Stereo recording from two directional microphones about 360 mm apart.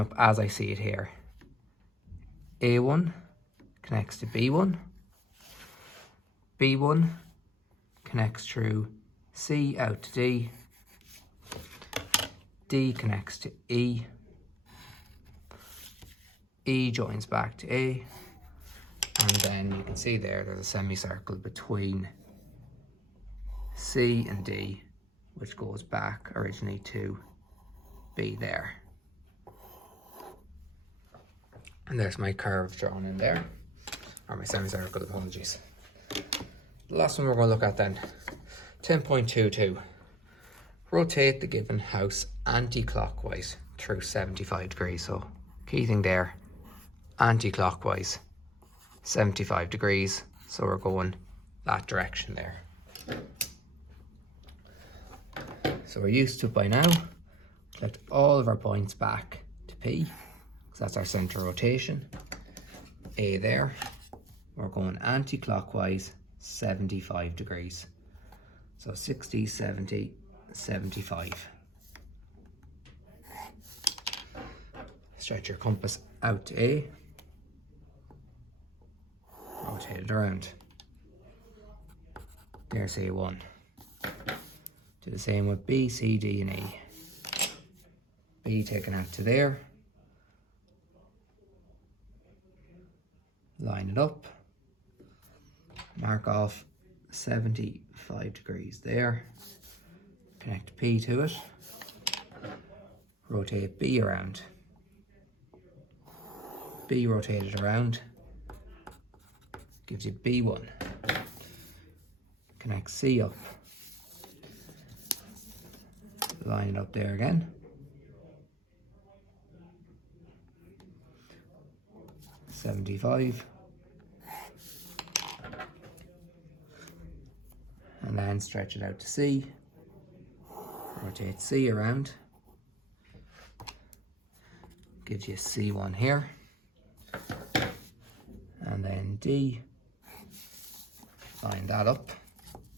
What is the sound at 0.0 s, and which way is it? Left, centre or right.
Speech, centre.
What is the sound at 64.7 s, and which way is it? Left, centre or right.
Speech, centre.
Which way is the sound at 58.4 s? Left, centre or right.
Centre.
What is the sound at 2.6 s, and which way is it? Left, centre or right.
Speech, centre.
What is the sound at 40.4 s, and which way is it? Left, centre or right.
Speech, centre.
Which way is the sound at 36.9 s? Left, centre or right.
Centre.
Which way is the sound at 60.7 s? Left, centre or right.
Centre.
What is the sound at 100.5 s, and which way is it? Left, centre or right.
Speech, centre.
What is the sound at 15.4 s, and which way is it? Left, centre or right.
Writing, centre.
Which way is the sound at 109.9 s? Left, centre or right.
Centre.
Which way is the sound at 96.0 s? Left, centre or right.
Right.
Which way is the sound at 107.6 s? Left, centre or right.
Centre.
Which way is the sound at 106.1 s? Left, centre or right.
Centre.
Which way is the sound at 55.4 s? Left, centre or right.
Right.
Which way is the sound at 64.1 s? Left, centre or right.
Centre.